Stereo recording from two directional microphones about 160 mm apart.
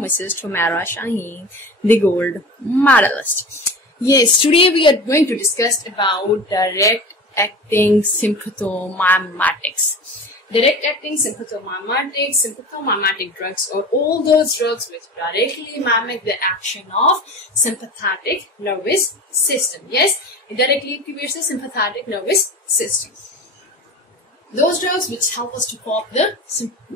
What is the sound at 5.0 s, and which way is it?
A woman's voice, 20° left (ahead or behind).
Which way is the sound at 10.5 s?
40° left (ahead or behind).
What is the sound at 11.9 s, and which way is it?
A woman's voice, 70° left (ahead or behind).